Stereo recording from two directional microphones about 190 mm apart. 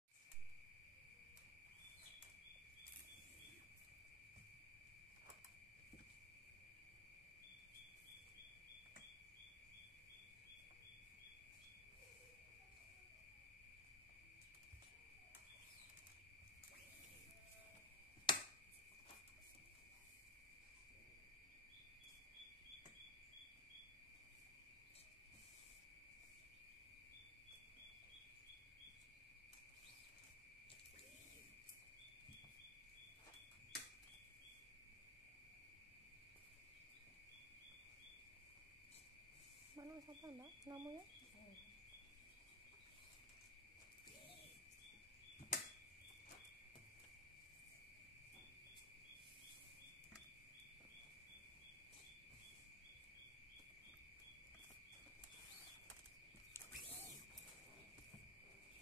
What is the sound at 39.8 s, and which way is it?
Speech, 15° right (ahead or behind).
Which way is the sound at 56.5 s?
10° left (ahead or behind).